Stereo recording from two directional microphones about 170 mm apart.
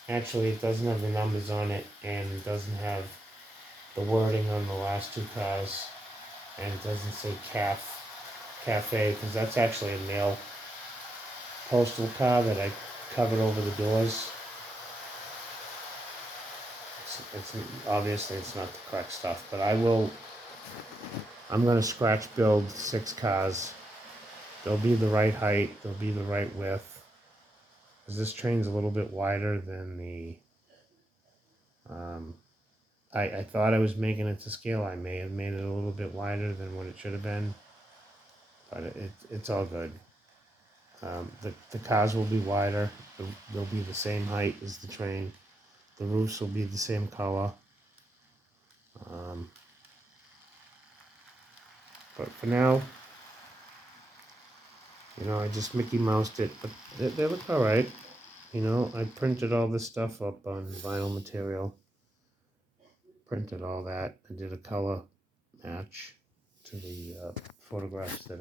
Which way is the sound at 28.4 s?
15° right (ahead or behind).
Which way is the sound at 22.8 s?
20° right (ahead or behind).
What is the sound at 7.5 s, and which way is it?
Speech, 10° right (ahead or behind).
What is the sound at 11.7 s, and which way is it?
Speech, 15° right (ahead or behind).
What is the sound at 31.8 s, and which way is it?
Speech, 10° right (ahead or behind).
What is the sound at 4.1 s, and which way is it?
Speech, 10° right (ahead or behind).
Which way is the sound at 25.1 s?
15° right (ahead or behind).